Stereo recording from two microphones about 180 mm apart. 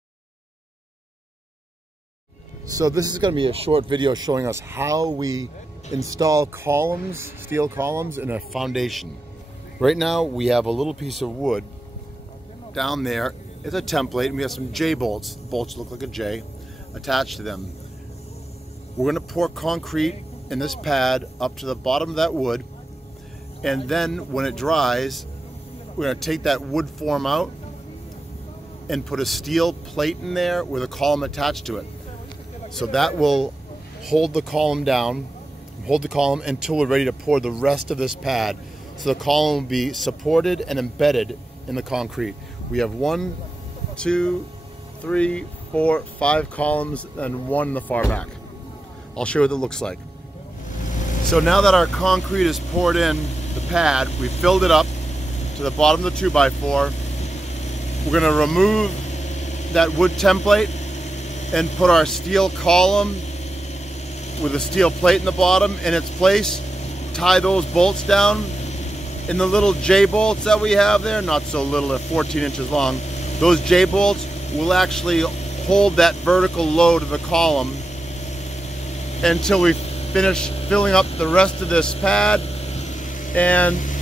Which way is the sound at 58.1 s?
Centre (ahead or behind).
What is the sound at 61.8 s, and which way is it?
Speech, centre (ahead or behind).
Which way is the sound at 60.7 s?
40° left (ahead or behind).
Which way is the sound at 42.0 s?
Centre (ahead or behind).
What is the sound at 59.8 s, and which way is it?
Speech, 5° left (ahead or behind).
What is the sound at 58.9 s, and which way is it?
Vehicle, 40° left (ahead or behind).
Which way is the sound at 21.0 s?
Centre (ahead or behind).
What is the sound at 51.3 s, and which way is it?
Speech, centre (ahead or behind).